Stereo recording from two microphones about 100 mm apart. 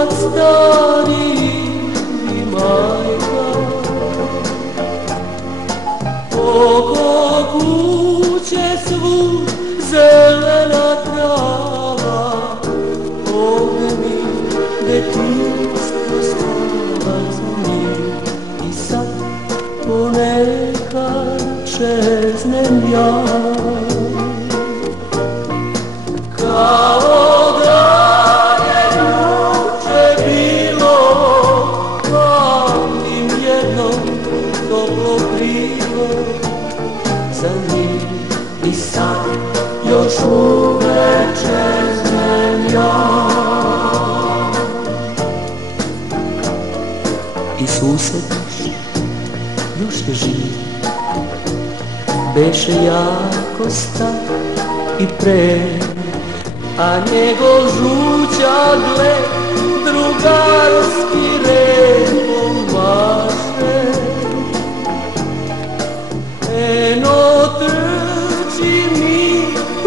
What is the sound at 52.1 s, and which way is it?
Music, 40° left (ahead or behind).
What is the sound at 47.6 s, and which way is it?
Speech, 35° left (ahead or behind).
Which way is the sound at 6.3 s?
35° left (ahead or behind).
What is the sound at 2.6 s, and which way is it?
Music, 40° left (ahead or behind).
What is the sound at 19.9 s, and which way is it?
Music, 35° left (ahead or behind).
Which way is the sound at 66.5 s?
35° left (ahead or behind).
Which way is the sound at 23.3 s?
35° left (ahead or behind).